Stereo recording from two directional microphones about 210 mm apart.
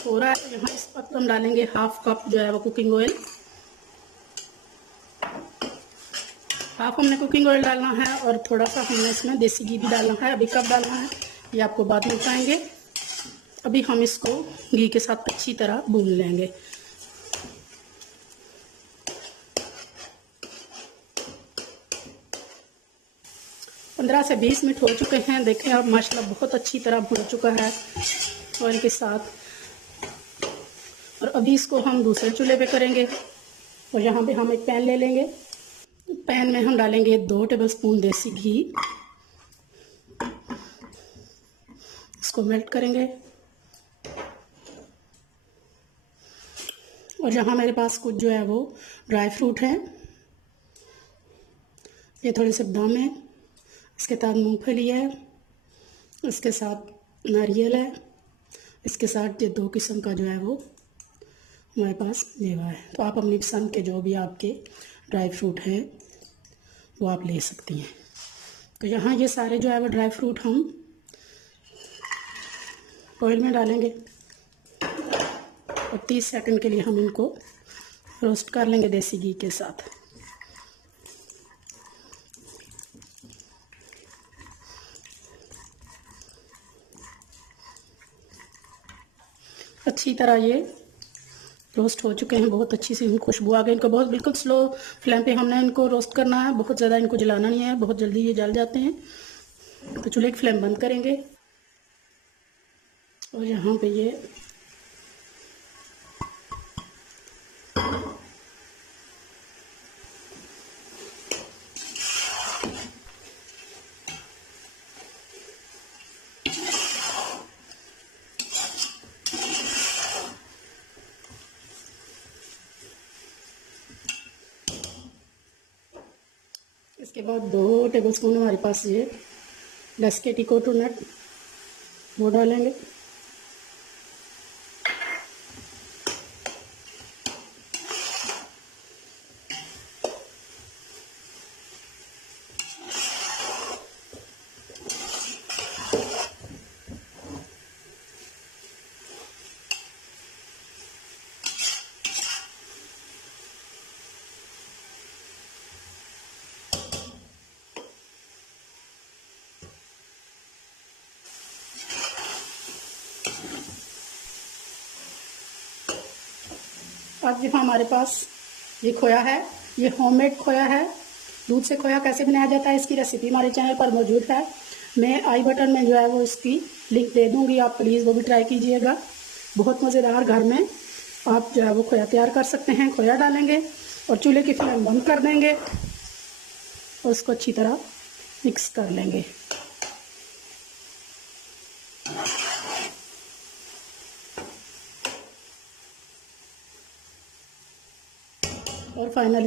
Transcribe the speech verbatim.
हो रहा है। यहाँ इस वक्त हम डालेंगे हाफ कप जो है वो कुकिंग ऑयल। हाफ हमने कुकिंग ऑयल डालना है और थोड़ा सा हमने इसमें देसी घी भी डालना है। अभी कब डालना है ये आपको बाद में बताएंगे। अभी हम इसको घी के साथ अच्छी तरह भून लेंगे। पंद्रह से बीस मिनट हो चुके हैं। देखें अब माशाल्लाह बहुत अच्छी तरह भून चुका है ऑयल के साथ। और अभी इसको हम दूसरे चूल्हे पे करेंगे। और यहाँ पे हम एक पैन ले लेंगे। पैन में हम डालेंगे दो टेबलस्पून देसी घी। इसको मेल्ट करेंगे। और यहाँ मेरे पास कुछ जो है वो ड्राई फ्रूट है। ये थोड़े से बादाम है, इसके साथ मूंगफली है, इसके साथ नारियल है, इसके साथ ये दो किस्म का जो है वो हमारे पास मेवा है। तो आप अपनी पसंद के जो भी आपके ड्राई फ्रूट हैं वो आप ले सकती हैं। तो यहाँ ये सारे जो है वो ड्राई फ्रूट हम ऑयल में डालेंगे और तीस सेकंड के लिए हम इनको रोस्ट कर लेंगे देसी घी के साथ। अच्छी तरह ये रोस्ट हो चुके हैं। बहुत अच्छी सी खुशबू आ गई। इनको बहुत बिल्कुल स्लो फ्लेम पे हमने इनको रोस्ट करना है। बहुत ज़्यादा इनको जलाना नहीं है, बहुत जल्दी ये जल जाते हैं। तो चूल्हे की फ्लेम बंद करेंगे और यहाँ पे ये इसके बाद दो टेबलस्पून हमारे पास ये डेस्केटी कोकोनट वो डालेंगे। अब जो हमारे पास ये खोया है, ये होममेड खोया है। दूध से खोया कैसे बनाया जाता है इसकी रेसिपी हमारे चैनल पर मौजूद है। मैं आई बटन में जो है वो इसकी लिंक दे दूंगी, आप प्लीज़ वो भी ट्राई कीजिएगा। बहुत मज़ेदार घर में आप जो है वो खोया तैयार कर सकते हैं। खोया डालेंगे और चूल्हे की फ्लेम बंद कर देंगे और इसको अच्छी तरह मिक्स कर लेंगे। और फाइनली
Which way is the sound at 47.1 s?
40° right (ahead or behind).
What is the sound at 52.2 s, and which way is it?
Speech, 35° right (ahead or behind).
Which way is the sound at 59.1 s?
40° right (ahead or behind).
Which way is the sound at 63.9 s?
35° right (ahead or behind).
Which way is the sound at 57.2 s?
40° right (ahead or behind).